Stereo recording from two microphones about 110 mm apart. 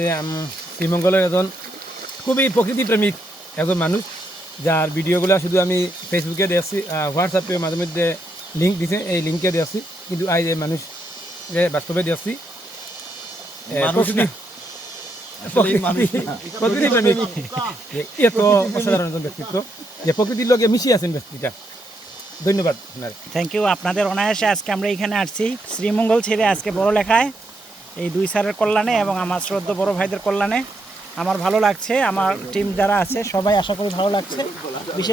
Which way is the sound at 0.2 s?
35° left (ahead or behind).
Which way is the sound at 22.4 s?
35° left (ahead or behind).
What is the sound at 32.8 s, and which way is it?
Speech, 15° left (ahead or behind).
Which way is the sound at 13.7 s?
15° left (ahead or behind).